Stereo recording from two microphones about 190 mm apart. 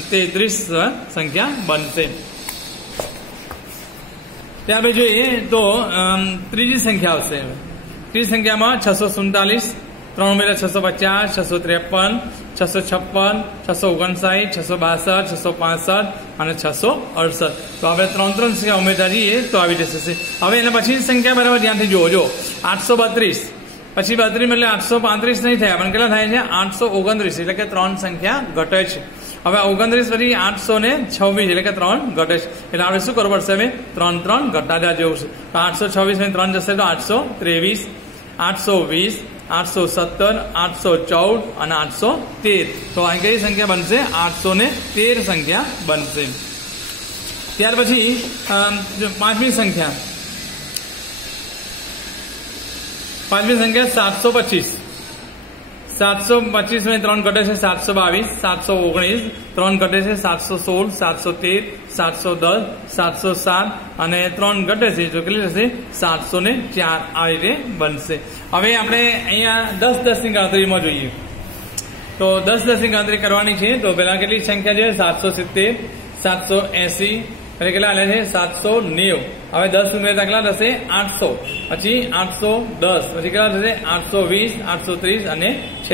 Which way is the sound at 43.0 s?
10° left (ahead or behind).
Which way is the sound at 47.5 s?
15° left (ahead or behind).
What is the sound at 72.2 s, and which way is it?
A man's voice, 10° left (ahead or behind).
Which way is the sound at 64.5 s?
10° left (ahead or behind).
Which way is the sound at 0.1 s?
10° left (ahead or behind).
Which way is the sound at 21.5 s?
10° left (ahead or behind).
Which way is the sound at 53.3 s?
10° left (ahead or behind).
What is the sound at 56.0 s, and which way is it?
A man's voice, 10° left (ahead or behind).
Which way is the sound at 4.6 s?
10° left (ahead or behind).